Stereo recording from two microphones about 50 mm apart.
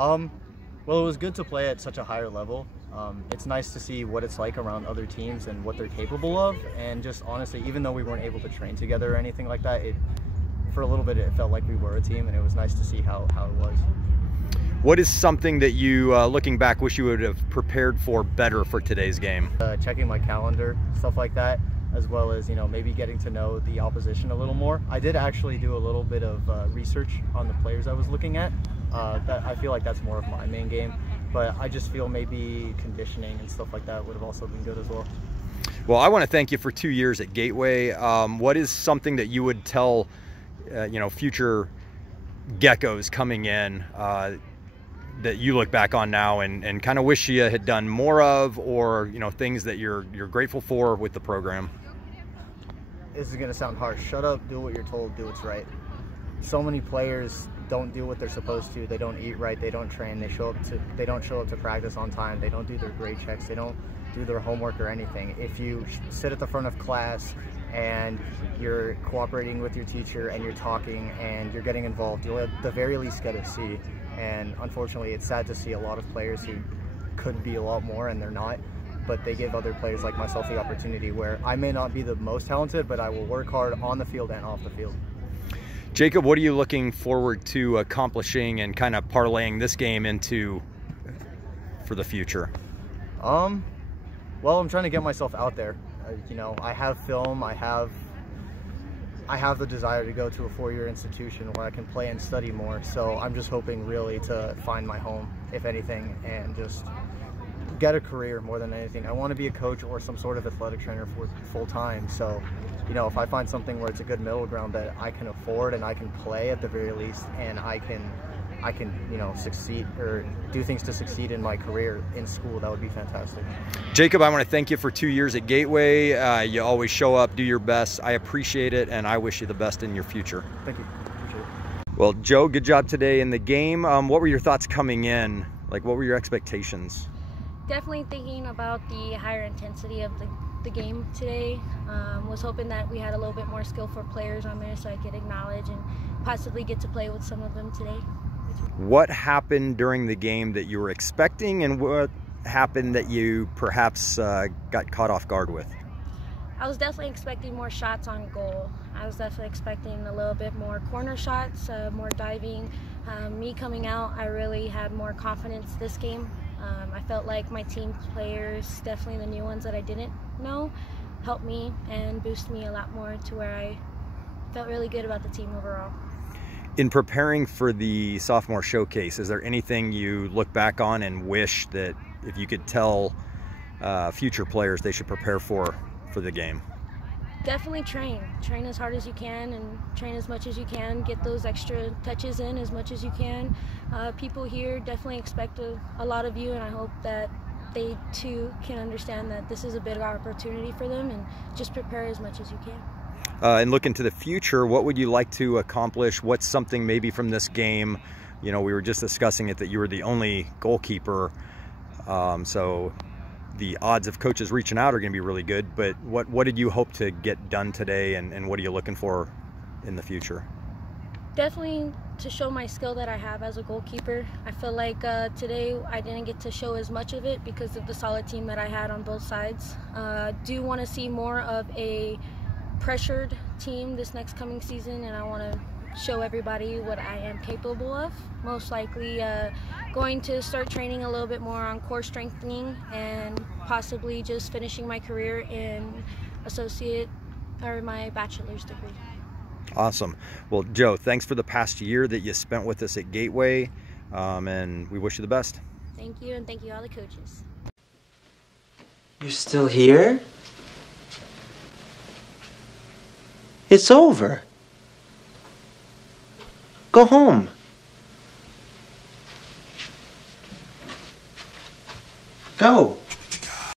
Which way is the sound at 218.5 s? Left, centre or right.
Right.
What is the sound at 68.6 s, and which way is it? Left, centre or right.
Speech, left.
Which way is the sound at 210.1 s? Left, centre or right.
Right.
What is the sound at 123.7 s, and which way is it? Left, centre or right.
Speech, centre.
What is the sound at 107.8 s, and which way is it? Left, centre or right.
Speech, left.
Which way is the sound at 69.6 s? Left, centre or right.
Left.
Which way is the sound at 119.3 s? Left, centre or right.
Left.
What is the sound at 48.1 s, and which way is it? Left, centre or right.
Speech, centre.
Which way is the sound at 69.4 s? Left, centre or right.
Left.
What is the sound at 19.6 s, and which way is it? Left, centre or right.
Speech, left.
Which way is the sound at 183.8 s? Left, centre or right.
Right.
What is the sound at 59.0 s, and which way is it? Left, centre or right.
Speech, left.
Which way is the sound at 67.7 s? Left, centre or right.
Left.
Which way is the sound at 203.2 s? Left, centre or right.
Right.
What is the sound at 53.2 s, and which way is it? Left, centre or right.
Speech, left.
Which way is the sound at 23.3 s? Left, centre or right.
Left.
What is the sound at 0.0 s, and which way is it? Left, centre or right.
Speech, left.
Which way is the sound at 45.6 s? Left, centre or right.
Centre.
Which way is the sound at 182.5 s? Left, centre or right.
Right.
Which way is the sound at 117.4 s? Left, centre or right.
Left.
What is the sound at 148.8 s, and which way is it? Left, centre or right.
Speech, right.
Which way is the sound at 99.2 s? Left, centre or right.
Left.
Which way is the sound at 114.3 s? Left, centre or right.
Left.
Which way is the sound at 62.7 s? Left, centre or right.
Left.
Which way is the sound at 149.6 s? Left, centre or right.
Right.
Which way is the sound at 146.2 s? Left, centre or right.
Centre.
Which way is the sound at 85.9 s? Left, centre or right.
Centre.